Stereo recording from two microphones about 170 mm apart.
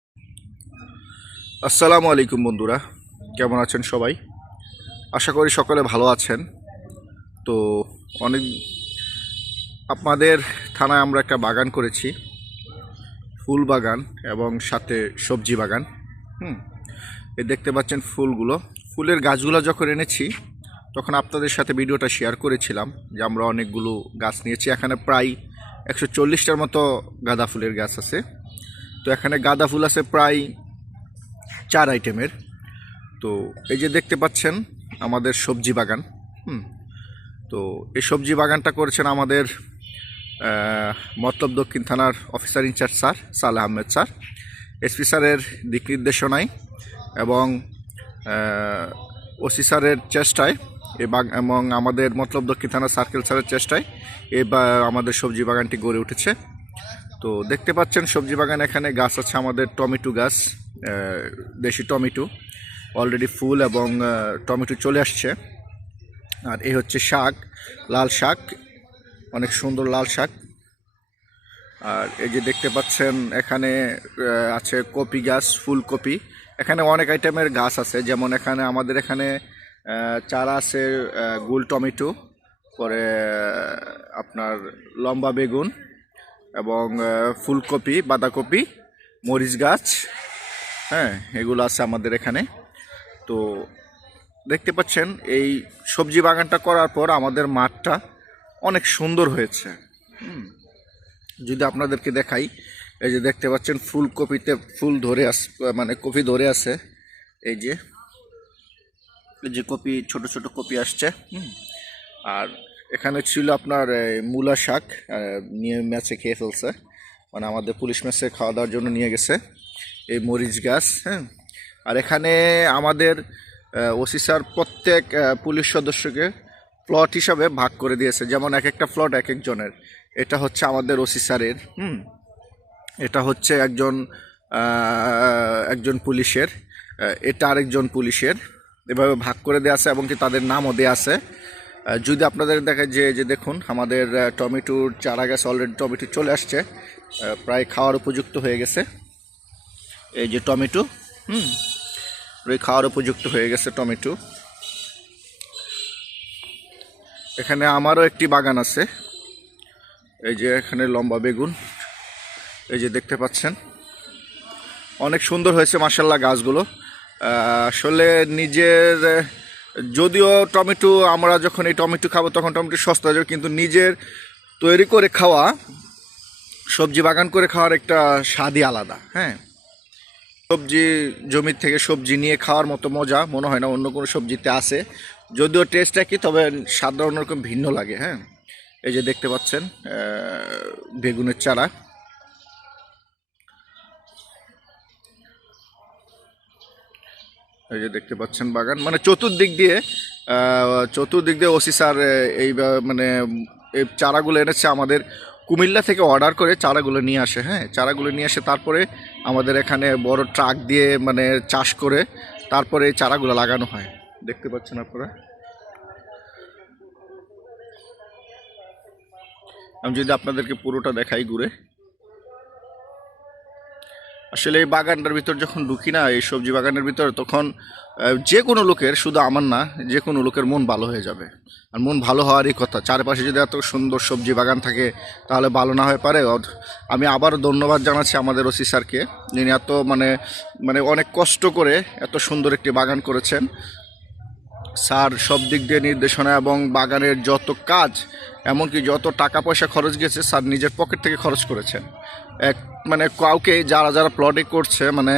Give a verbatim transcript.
আসসালামু আলাইকুম বন্ধুরা, কেমন আছেন সবাই? আশা করি সকলে ভালো আছেন। তো অনেক আপনাদের থানায় আমরা একটা বাগান করেছি, ফুল বাগান এবং সাথে সবজি বাগান। হুম এই দেখতে পাচ্ছেন ফুলগুলো, ফুলের গাছগুলো যখন এনেছি তখন আপনাদের সাথে ভিডিওটা শেয়ার করেছিলাম যে আমরা অনেকগুলো গাছ নিয়েছি। এখানে প্রায় একশো চল্লিশটার মতো গাঁদা ফুলের গাছ আছে। তো এখানে গাঁদা ফুল আছে প্রায় চার আইটেমের। তো এই যে দেখতে পাচ্ছেন আমাদের সবজি বাগান। হুম তো এই সবজি বাগানটা করেছেন আমাদের মতলব দক্ষিণ থানার officer in charge sir Saleh Ahmed sir, SP স্যারের দিক নির্দেশনায় এবং ওসি স্যারের চেষ্টায় এবং আমাদের মতলব দক্ষিণ থানার সার্কেল স্যারের চেষ্টায় এই আমাদের সবজি বাগানটি গড়ে উঠেছে। তো দেখতে পাচ্ছেন সবজি বাগান, এখানে গাছ আছে আমাদের টমেটো গাছ, দেশি টমেটো অলরেডি ফুল এবং টমেটো চলে আসছে। আর এই হচ্ছে শাক, লাল শাক, অনেক সুন্দর লাল শাক। আর এই যে দেখতে পাচ্ছেন এখানে আছে কপি গাছ, ফুলকপি। এখানে অনেক আইটেমের গাছ আছে, যেমন এখানে আমাদের এখানে চারা আছে গুল টমেটো, পরে আপনার লম্বা বেগুন এবং ফুলকপি, বাঁধাকপি, মরিচ গাছ, হ্যাঁ এগুলো আছে আমাদের এখানে। তো দেখতে পাচ্ছেন এই সবজি বাগানটা করার পর আমাদের মাঠটা অনেক সুন্দর হয়েছে। যদি আপনাদেরকে দেখাই, এই যে দেখতে পাচ্ছেন ফুলকপিতে ফুল ধরে আস মানে কপি ধরে আছে, এই যে এই যে কপি, ছোট ছোট কপি আসছে। আর এখানে ছিল আপনার মূলা শাক, নিয়ে ম্যাচে খেয়ে ফেলছে, মানে আমাদের পুলিশ ম্যাচে খাওয়া দাওয়ার জন্য নিয়ে গেছে। এই মরিচ গাছ, হ্যাঁ। আর এখানে আমাদের ওসি স্যার প্রত্যেক পুলিশ সদস্যকে প্লট হিসাবে ভাগ করে দিয়েছে, যেমন এক একটা প্লট এক একজনের। এটা হচ্ছে আমাদের ওসি স্যারের, হুম এটা হচ্ছে একজন একজন পুলিশের, এটা আরেকজন পুলিশের, এভাবে ভাগ করে দেওয়া আছে এবং কি তাদের নামও দেওয়া আছে। যদি আপনাদের দেখে যে যে দেখুন আমাদের টমেটোর চারা গাছ অলরেডি টমেটো চলে আসছে, প্রায় খাওয়ার উপযুক্ত হয়ে গেছে। এই যে টমেটো, হুম প্রায় খাওয়ার উপযুক্ত হয়ে গেছে টমেটো। এখানে আমারও একটি বাগান আছে, এই যে এখানে লম্বা বেগুন, এই যে দেখতে পাচ্ছেন অনেক সুন্দর হয়েছে মাশাআল্লাহ গাছগুলো। আসলে নিজের, যদিও টমেটো আমরা যখন এই টমেটো খাবো তখন টমেটো সস্তা হয়ে যাবে, কিন্তু নিজের তৈরি করে খাওয়া, সবজি বাগান করে খাওয়ার একটা স্বাদই আলাদা। হ্যাঁ সবজি জমির থেকে সবজি নিয়ে খাওয়ার মতো মজা মনে হয় না অন্য কোনো সবজিতে আছে, যদিও টেস্ট একই, তবে স্বাদটা অন্যরকম ভিন্ন লাগে। হ্যাঁ এই যে দেখতে পাচ্ছেন বেগুনের চারা। এই যে দেখতে পাচ্ছেন বাগান, মানে চতুর্দিক দিয়ে চতুর্দিক দিয়ে ওসি স্যার এই মানে এই চারাগুলো এনেছে, আমাদের কুমিল্লা থেকে অর্ডার করে চারাগুলো নিয়ে আসে। হ্যাঁ চারাগুলো নিয়ে আসে তারপরে আমাদের এখানে বড় ট্রাক দিয়ে মানে চাষ করে তারপরে এই চারাগুলো লাগানো হয়, দেখতে পাচ্ছেন আপনারা। আমি যদি আপনাদেরকে পুরোটা দেখাই ঘুরে, আসলে এই বাগানটার ভিতর যখন ঢুকি না, এই সবজি বাগানের ভিতর, তখন যে কোনো লোকের, শুধু আমার না, যে কোনো লোকের মন ভালো হয়ে যাবে। আর মন ভালো হওয়ারই কথা, চারপাশে যদি এত সুন্দর সবজি বাগান থাকে তাহলে ভালো না হয়ে পারে। আমি আবার ধন্যবাদ জানাচ্ছি আমাদের ওসি স্যারকে, যিনি এত মানে মানে অনেক কষ্ট করে এত সুন্দর একটি বাগান করেছেন। স্যার সব দিক দিয়ে নির্দেশনা এবং বাগানের যত কাজ, এমনকি যত টাকা পয়সা খরচ গেছে স্যার নিজের পকেট থেকে খরচ করেছেন। এক মানে কাউকে যারা যারা প্লটে করছে, মানে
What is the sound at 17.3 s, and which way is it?
Speech, 5° left (ahead or behind).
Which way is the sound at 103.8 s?
Centre (ahead or behind).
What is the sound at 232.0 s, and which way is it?
Speech, 20° left (ahead or behind).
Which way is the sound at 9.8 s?
5° left (ahead or behind).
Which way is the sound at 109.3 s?
10° left (ahead or behind).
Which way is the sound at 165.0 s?
10° left (ahead or behind).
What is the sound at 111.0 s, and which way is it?
Speech, 20° left (ahead or behind).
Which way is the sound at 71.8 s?
5° left (ahead or behind).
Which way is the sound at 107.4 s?
15° left (ahead or behind).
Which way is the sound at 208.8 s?
10° left (ahead or behind).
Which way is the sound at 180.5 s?
15° left (ahead or behind).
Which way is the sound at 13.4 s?
Centre (ahead or behind).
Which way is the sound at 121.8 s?
25° left (ahead or behind).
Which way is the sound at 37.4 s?
Centre (ahead or behind).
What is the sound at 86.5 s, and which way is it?
Speech, 15° left (ahead or behind).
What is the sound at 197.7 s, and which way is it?
Speech, 5° left (ahead or behind).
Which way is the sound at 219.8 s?
5° left (ahead or behind).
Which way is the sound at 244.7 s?
15° left (ahead or behind).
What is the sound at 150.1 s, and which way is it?
Speech, 5° left (ahead or behind).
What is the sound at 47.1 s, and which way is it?
A man's voice, centre (ahead or behind).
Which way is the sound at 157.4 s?
5° left (ahead or behind).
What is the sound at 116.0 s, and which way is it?
Speech, 10° left (ahead or behind).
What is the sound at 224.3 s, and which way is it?
A man's voice, 10° left (ahead or behind).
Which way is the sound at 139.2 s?
10° left (ahead or behind).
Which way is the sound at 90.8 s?
5° left (ahead or behind).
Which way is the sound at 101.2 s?
20° left (ahead or behind).